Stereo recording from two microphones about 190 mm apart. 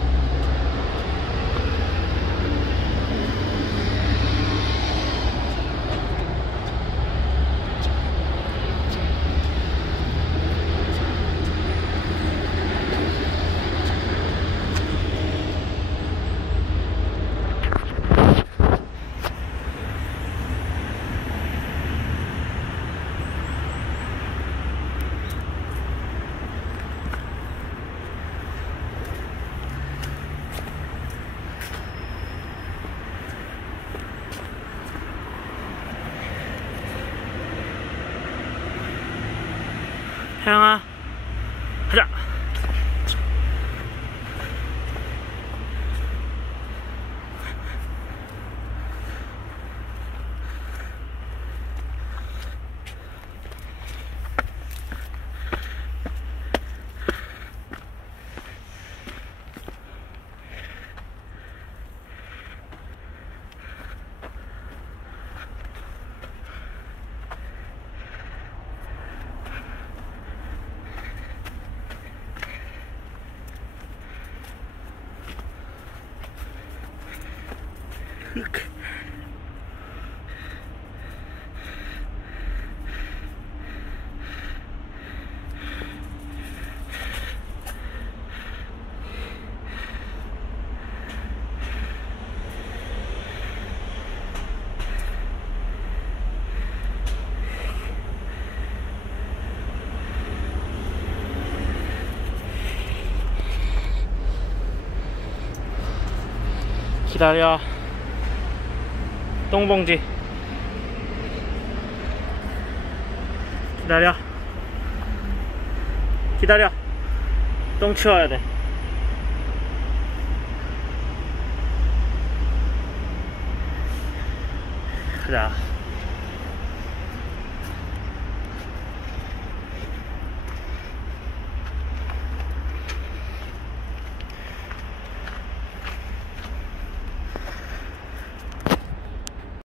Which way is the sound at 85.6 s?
10° right (ahead or behind).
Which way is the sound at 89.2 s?
15° right (ahead or behind).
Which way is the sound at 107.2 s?
5° right (ahead or behind).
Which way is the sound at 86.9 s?
10° right (ahead or behind).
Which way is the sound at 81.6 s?
10° right (ahead or behind).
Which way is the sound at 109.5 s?
5° right (ahead or behind).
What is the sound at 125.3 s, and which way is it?
Speech, 10° right (ahead or behind).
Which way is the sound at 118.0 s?
10° right (ahead or behind).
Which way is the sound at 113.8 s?
10° right (ahead or behind).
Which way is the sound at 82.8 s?
10° right (ahead or behind).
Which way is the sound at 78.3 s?
10° right (ahead or behind).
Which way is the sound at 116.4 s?
15° right (ahead or behind).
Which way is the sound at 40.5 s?
10° right (ahead or behind).